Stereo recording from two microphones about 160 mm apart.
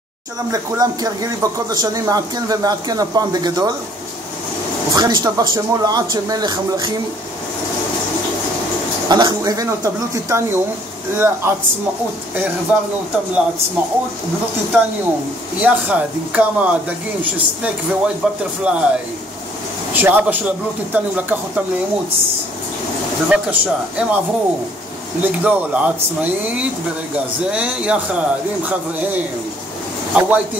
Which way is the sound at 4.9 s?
25° right (ahead or behind).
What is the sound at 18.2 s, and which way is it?
Speech, 5° right (ahead or behind).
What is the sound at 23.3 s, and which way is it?
A man's voice, 5° right (ahead or behind).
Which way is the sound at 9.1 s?
25° right (ahead or behind).